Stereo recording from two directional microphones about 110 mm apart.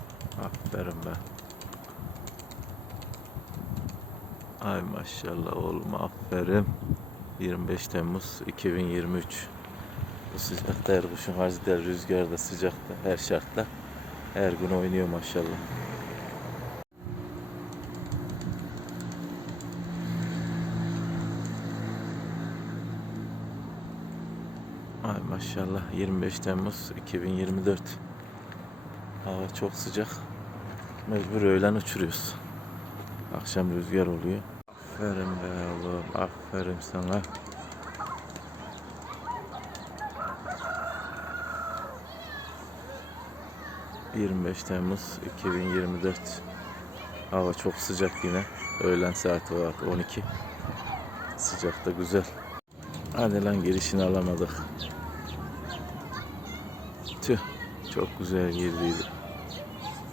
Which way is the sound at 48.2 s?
15° right (ahead or behind).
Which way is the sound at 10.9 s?
Centre (ahead or behind).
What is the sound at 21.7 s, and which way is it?
Vehicle, 25° right (ahead or behind).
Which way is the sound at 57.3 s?
Centre (ahead or behind).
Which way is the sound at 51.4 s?
Centre (ahead or behind).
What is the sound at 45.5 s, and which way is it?
Speech, 25° right (ahead or behind).